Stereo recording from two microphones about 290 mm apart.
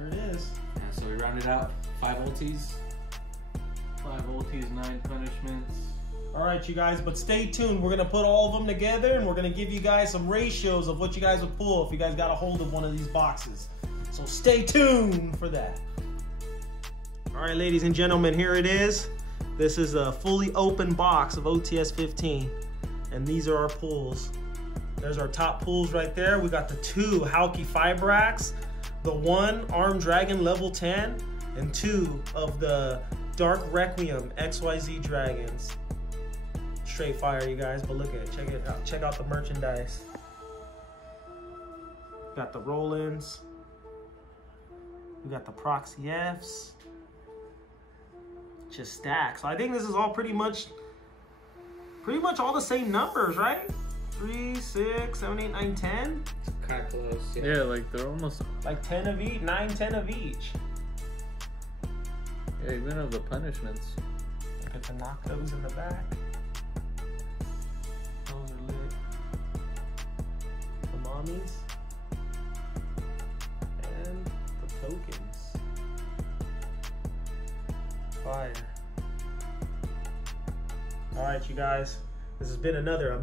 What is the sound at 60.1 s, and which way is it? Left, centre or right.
Music, centre.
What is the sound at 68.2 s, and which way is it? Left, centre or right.
Music, centre.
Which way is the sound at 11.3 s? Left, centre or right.
Left.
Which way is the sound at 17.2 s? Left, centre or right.
Centre.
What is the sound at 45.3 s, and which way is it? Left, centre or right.
Speech, centre.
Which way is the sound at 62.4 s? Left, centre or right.
Centre.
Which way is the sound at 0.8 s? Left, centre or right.
Right.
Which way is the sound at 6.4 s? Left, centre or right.
Left.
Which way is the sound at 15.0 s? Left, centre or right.
Centre.